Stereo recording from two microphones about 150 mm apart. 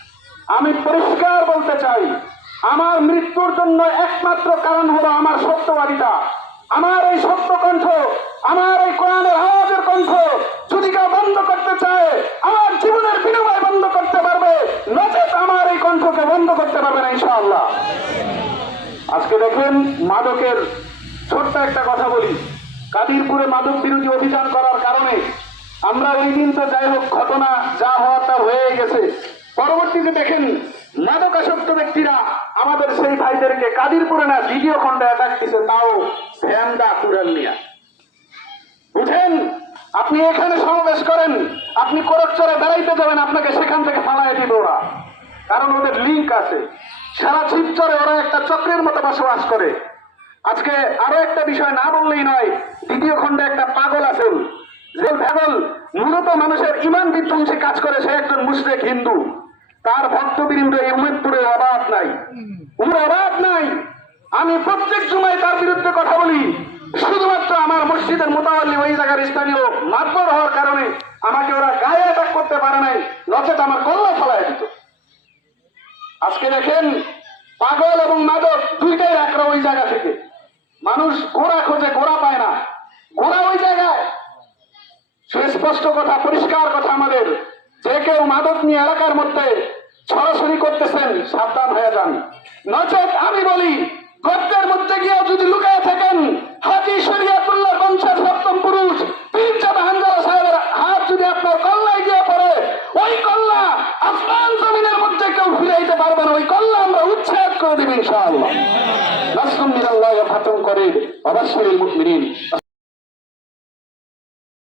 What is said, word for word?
আমি পরিষ্কার বলতে চাই, আমার মৃত্যুর জন্য একমাত্র কারণ হলো আমার সত্যবাদিতা, আমার এই সত্য কণ্ঠ, আমার এই কোরআনের আওয়াজের কণ্ঠ যদি কেউ বন্ধ করতে চায়, আমার জীবনের বিনিময় বন্ধ করতে পারবে, নচেত আমার এই কণ্ঠকে বন্ধ করতে পারবে না ইনশাআল্লাহ। আজকে দেখেন মাদকের ছোট্ট একটা কথা বলি, কাদিরপুরে মাদক বিরোধী অভিযান করার কারণে আমরা ওই দিন তো যাই হোক ঘটনা যা হওয়ার তা হয়ে গেছে, পরবর্তীতে দেখেন মাদকাসক্ত ব্যক্তিরা আমাদের সেই ভাইদেরকে কাদিরপুরে না দ্বিতীয় খণ্ডে অ্যাটাক দিছে, তাও ভ্যানদা কুড়াল নিয়া। বুঝেন, আপনি এখানে সমাবেশ করেন, আপনি কোরকচরে বেড়াইতে যাবেন, আপনাকে সেখান থেকে ফালায় দিবে ওরা, কারণ ওদের লিঙ্ক আছে। সারা শিবচরে ওরা একটা চক্রের মতো বসবাস করে। আজকে আরো একটা বিষয় না বললেই নয়, দ্বিতীয় খণ্ডে একটা পাগল আছেন, যে পাগল মূলত মানুষের ইমান বিধ্বংসী কাজ করে, সে একজন মুশরিক হিন্দু, তার ভক্তবৃন্দ এই উমেদপুরে অবাধ নাই, অবাধ নাই। আমি প্রত্যেক জুমায় তার বিরুদ্ধে কথা বলি, শুধুমাত্র আমার মসজিদের মোতাওয়াল্লি ওই জায়গার স্থানীয় মাতবর হওয়ার কারণে আমাকে ওরা গায়ে অ্যাটাক করতে পারে নাই, নচেত আমার কল্লা ফেলায় দিত। আজকে দেখেন পাগল এবং মাদক দুইটাই রাখরা ওই জায়গা থেকে, মানুষ গোড়া খোঁজে গোড়া পায় না, গোড়া ওই জায়গায়। সুস্পষ্ট কথা, পরিষ্কার কথা আমাদের, যে কেউ মাদক নিয়ে এলাকার মধ্যে ছড়াছড়ি করতেছেন সাবধান হয়ে যান, নচেত আমি বলি গর্তের মধ্যে গিয়ে যদি লুকিয়ে থাকেন, হাজী শরিয়াতুল্লাহ বংশের সপ্তম পুরুষ পীরজাদা হানজালা সাহেবের হাত যদি আপনার কল্লায় গিয়ে পড়ে, ওই কল্লা আসমান জমিনের মধ্যে কেউ ফিরাইতে পারবে না, ওই কল্লা আমরা উচ্ছেদ করে দেব ইনশাআল্লাহ। নাসরুম মিনাল্লাহি ওয়া ফাতহুন করিম ওয়া বাশশিরিল মুমিনিন।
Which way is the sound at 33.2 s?
15° left (ahead or behind).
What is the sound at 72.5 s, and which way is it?
A man's voice, 35° left (ahead or behind).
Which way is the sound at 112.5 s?
35° left (ahead or behind).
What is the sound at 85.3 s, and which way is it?
A man's voice, 35° left (ahead or behind).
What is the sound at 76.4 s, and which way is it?
A man's voice, 35° left (ahead or behind).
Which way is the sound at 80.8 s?
35° left (ahead or behind).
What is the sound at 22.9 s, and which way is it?
A man's voice, 35° left (ahead or behind).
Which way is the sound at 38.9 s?
65° left (ahead or behind).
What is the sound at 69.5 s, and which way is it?
A man's voice, 30° left (ahead or behind).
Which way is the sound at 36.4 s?
65° left (ahead or behind).